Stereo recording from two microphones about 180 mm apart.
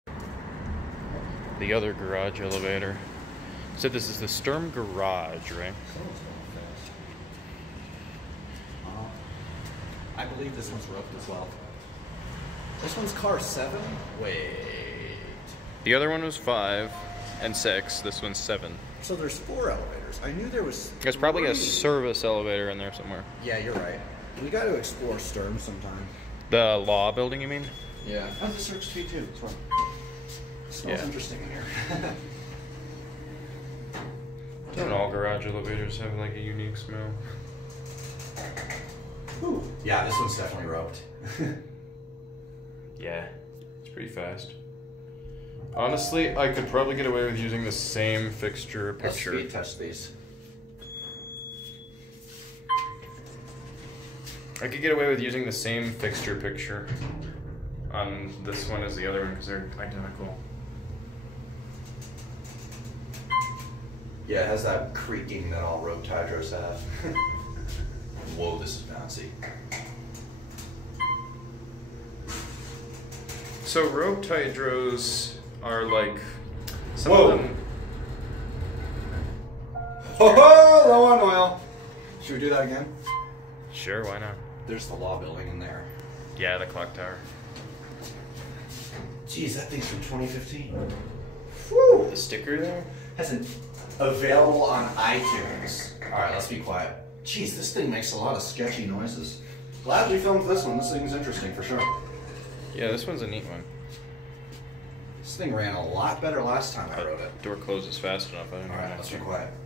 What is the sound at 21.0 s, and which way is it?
Speech, 10° right (ahead or behind).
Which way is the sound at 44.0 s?
5° left (ahead or behind).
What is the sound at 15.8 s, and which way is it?
Speech, 5° right (ahead or behind).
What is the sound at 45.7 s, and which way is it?
Speech, 5° left (ahead or behind).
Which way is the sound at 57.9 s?
5° left (ahead or behind).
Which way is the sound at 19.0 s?
65° left (ahead or behind).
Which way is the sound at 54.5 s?
Centre (ahead or behind).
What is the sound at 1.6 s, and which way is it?
A man's voice, centre (ahead or behind).